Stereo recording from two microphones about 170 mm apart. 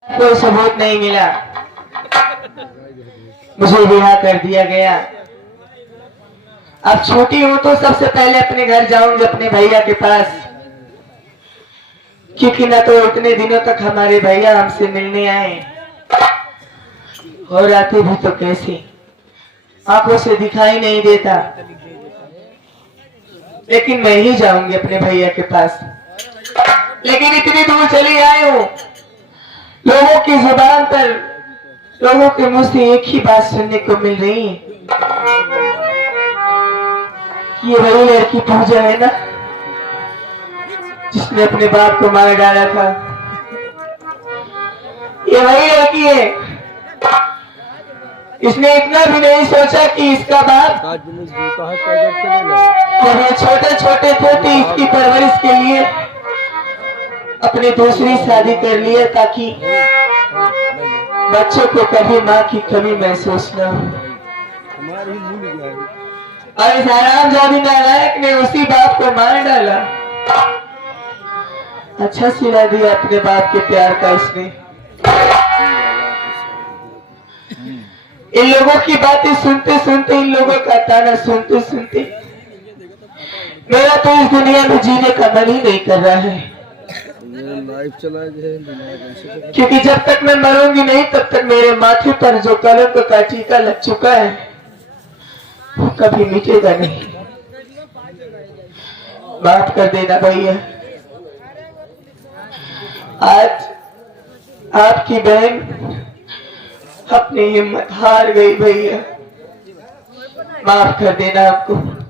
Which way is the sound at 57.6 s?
35° right (ahead or behind).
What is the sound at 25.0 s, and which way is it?
Music, 35° right (ahead or behind).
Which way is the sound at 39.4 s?
35° right (ahead or behind).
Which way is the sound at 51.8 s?
35° right (ahead or behind).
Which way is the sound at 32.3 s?
35° right (ahead or behind).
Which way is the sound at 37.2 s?
35° right (ahead or behind).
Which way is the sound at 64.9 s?
35° right (ahead or behind).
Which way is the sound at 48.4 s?
35° right (ahead or behind).